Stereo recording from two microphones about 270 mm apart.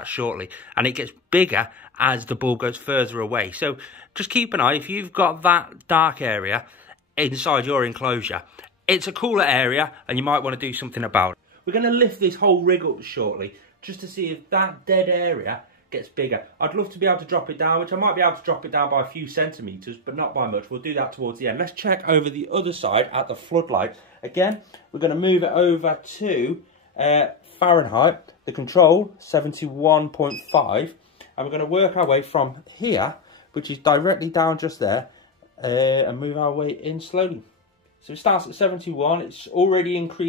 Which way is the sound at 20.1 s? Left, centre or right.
Right.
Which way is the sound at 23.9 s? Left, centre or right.
Centre.